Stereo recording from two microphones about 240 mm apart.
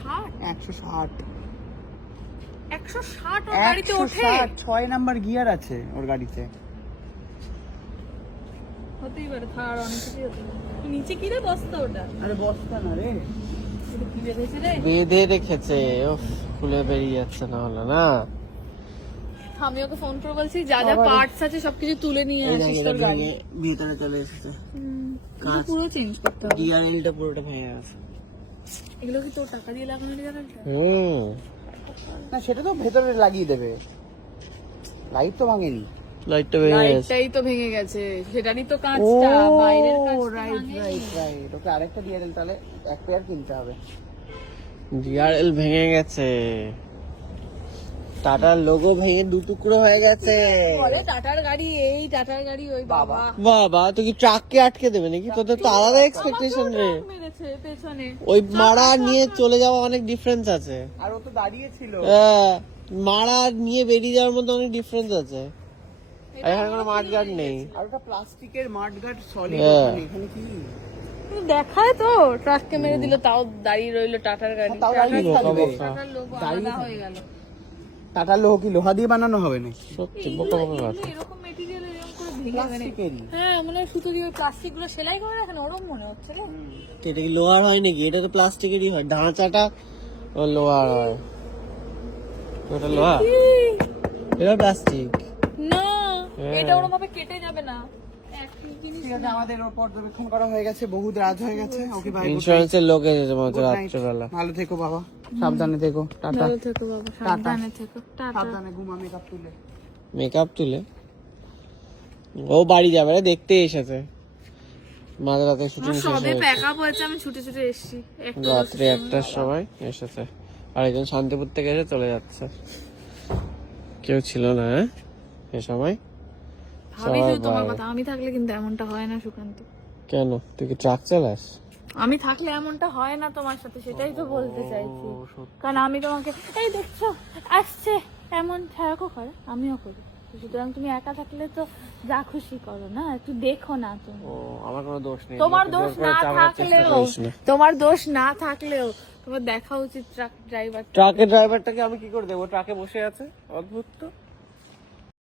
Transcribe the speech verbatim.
একশো ষাট একশো ষাট ওর গাড়িতে ওঠে। ছয় নাম্বার গিয়ার আছে ওর গাড়িতে। হতেই পারে, থার অনেক কিছু হতে পারে। নিচে কি রে বস্তা? ওটা আরে বস্তা না রে, এটা কি বেঁধেছে রে? বেঁধে রেখেছে। উফ, খুলে বেরিয়ে যাচ্ছে না হলো না। আমি ওকে ফোন করে বলছি যা যা পার্টস আছে সবকিছু তুলে নিয়ে আসিস তোর গাড়ি। ভিতরে চলে এসেছে। হুম, পুরো চেঞ্জ করতে হবে। ডিআরএলটা পুরোটা ভেঙে গেছে। এগুলো কি তোর টাকা দিয়ে লাগানো ডিআরএলটা? হুম, না সেটা তো ভেতরে লাগিয়ে দেবে। লাইট তো ভাঙেনি। লাইটটা ভেঙে গেছে। লাইটটাই তো ভেঙে গেছে, সেটারই তো কাঁচটা, বাইরের কাঁচটা। Right right right. ওকে আরেকটা ডিআরএল তাহলে এক পেয়ার কিনতে হবে। ডিআরএল ভেঙে গেছে। টাটার লোগো ভেঙে দু টুকরো হয়ে গেছে। বলে টাটার গাড়ি এই, টাটার গাড়ি ওই। বাবা বাবা, তুই কি ট্রাককে আটকে দেবে নাকি? তোদের তো আলাদা এক্সপেকটেশন রে। মেরেছে পেছনে। ওই মারা নিয়ে চলে যাওয়া অনেক ডিফারেন্স আছে। আর ও তো দাঁড়িয়ে ছিল। হ্যাঁ, মারা নিয়ে বেরিয়ে যাওয়ার মধ্যে অনেক ডিফারেন্স আছে। এখানে কোনো মাড গার্ড নেই। আর ওটা প্লাস্টিকের মাড গার্ড সলিড। এখানে কি দেখায় তো? ট্রাককে মেরে দিল, তাও দাঁড়িয়ে রইলো টাটার গাড়ি। টাটার লোগো আলাদা হয়ে গেল। টাটার লোগো কি লোহা দিয়ে বানানো হবে না? সত্যি বোকা বোকা কথা। এরকম ম্যাটেরিয়াল এরকম করে ভেঙে প্লাস্টিকেরই। হ্যাঁ, মানে সুতো দিয়ে প্লাস্টিক গুলো সেলাই করে রাখেন, ওরকম মনে হচ্ছে রে। এটা কি লোহার হয় নাকি? এটা তো প্লাস্টিকেরই হয়, ঢাঁচাটা ও লোহার হয়। ওটা লোহা, এটা প্লাস্টিক না। এটা ওরকম ভাবে কেটে যাবে না। আমাদের পর্যবেক্ষণ করা হয়ে গেছে, বহুত রাত হয়ে গেছে। ওকে ভাই, ইন্স্যুরেন্সের লোক এসেছে মাত্র রাত্রেবেলা। ভালো থেকো বাবা, সাবধানে থেকো। টাটা। ভালো থেকো বাবা, সাবধানে থেকো। টাটা। সাবধানে ঘুমা। মেকআপ তুলে মেকআপ তুলে ও বাড়ি যাবে, দেখতে এসেছে। মাঝরাতে শুটিং শেষ হয়েছে, সবে প্যাকআপ হয়েছে, আমি ছুটে ছুটে এসেছি। রাত্রে একটার সময় এসেছে। আরেকজন শান্তিপুর থেকে এসে চলে যাচ্ছে। কেউ ছিল না এই সময়। আমি থাকলে কিন্তু এমনটা হয় না সুকান্ত। কেন? তুই কি ট্রাক চালাস? আমি থাকলে এমনটা হয় না তোমার সাথে, সেটাই তো বলতে চাইছি। কারণ আমি তোমাকে এই দেখছো আসছে এমন ছায়াকও করে, আমিও করি। সুতরাং তুমি একা থাকলে তো যা খুশি করো না, একটু দেখো না তুমি। আমার কোনো দোষ নেই। তোমার দোষ না থাকলেও তোমার দোষ না থাকলেও তোমার দেখা উচিত। ট্রাক ড্রাইভার ট্রাকের ড্রাইভারটাকে আমি কি করে দেবো? ট্রাকে বসে আছে, অদ্ভুত তো।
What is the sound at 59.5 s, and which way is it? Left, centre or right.
Speech, centre.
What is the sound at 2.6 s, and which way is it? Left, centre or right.
Speech, centre.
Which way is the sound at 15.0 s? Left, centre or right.
Right.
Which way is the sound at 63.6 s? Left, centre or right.
Centre.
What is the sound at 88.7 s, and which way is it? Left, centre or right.
Speech, centre.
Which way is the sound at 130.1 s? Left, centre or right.
Centre.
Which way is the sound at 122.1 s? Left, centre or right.
Centre.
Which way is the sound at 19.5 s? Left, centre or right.
Centre.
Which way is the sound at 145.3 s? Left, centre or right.
Centre.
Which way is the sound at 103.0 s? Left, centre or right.
Right.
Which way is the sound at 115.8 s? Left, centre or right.
Centre.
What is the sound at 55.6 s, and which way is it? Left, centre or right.
Speech, centre.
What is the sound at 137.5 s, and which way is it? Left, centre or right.
Speech, centre.